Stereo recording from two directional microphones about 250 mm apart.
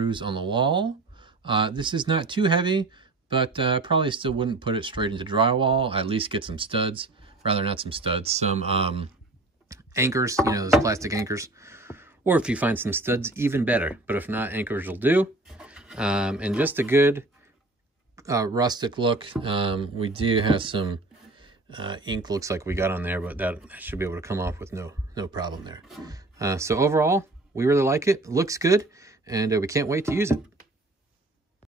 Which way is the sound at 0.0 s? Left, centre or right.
Centre.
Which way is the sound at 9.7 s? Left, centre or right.
Centre.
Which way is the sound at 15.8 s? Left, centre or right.
Centre.